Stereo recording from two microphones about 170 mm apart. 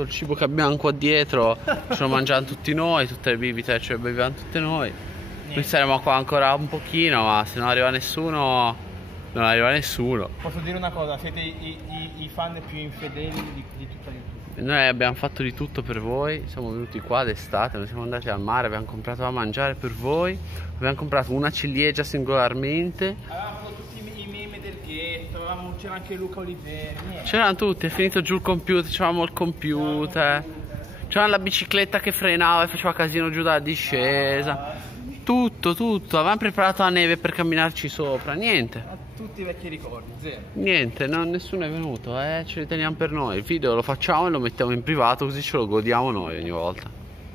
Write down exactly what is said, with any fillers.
Il cibo che abbiamo qua dietro ce lo mangiamo tutti noi, tutte le bibite ce le beviamo tutte noi. Noi saremo qua ancora un pochino, ma se non arriva nessuno, non arriva nessuno. Posso dire una cosa, siete i, i, i fan più infedeli di, di tutta YouTube. Noi abbiamo fatto di tutto per voi, siamo venuti qua d'estate, noi siamo andati al mare, abbiamo comprato da mangiare per voi, abbiamo comprato una ciliegia singolarmente. Avevamo tutti i meme del ghetto, c'era anche Luca Oliveri. C'erano tutti, è finito giù il computer, c'avevamo il computer, c'era la bicicletta che frenava e faceva casino giù dalla discesa. Tutto, tutto, avevamo preparato la neve per camminarci sopra, niente. Tutti i vecchi ricordi, zero. Niente, no, nessuno è venuto, eh, ce li teniamo per noi. Il video lo facciamo e lo mettiamo in privato così ce lo godiamo noi ogni volta.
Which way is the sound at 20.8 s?
15° right (ahead or behind).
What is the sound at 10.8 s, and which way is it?
Speech, 25° right (ahead or behind).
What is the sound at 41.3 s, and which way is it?
Speech, 30° right (ahead or behind).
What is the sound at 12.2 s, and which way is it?
Speech, 20° right (ahead or behind).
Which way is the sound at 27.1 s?
5° right (ahead or behind).